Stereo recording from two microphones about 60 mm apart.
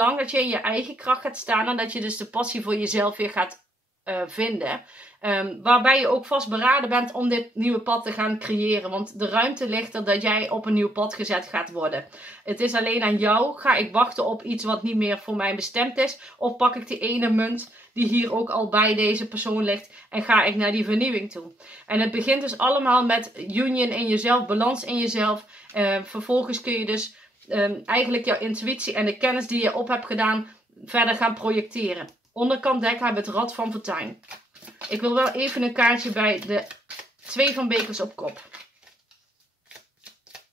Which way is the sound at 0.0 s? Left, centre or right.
Right.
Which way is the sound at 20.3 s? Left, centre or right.
Centre.